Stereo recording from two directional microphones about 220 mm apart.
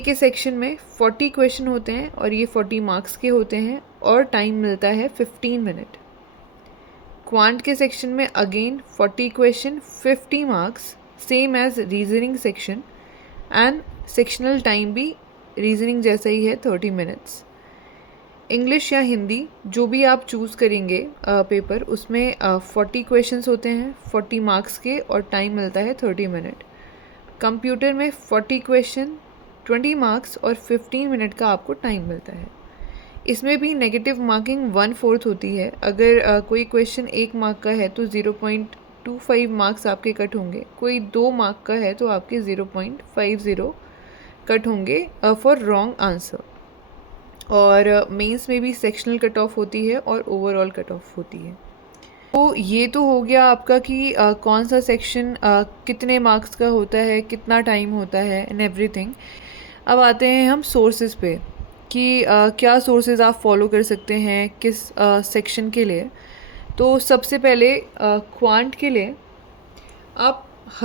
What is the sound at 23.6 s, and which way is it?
A woman's voice, 60° right (ahead or behind).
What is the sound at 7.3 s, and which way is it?
A woman's voice, 60° right (ahead or behind).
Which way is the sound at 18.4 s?
60° right (ahead or behind).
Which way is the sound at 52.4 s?
65° right (ahead or behind).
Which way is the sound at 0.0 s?
60° right (ahead or behind).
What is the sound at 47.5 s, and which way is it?
Speech, 60° right (ahead or behind).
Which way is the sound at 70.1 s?
50° right (ahead or behind).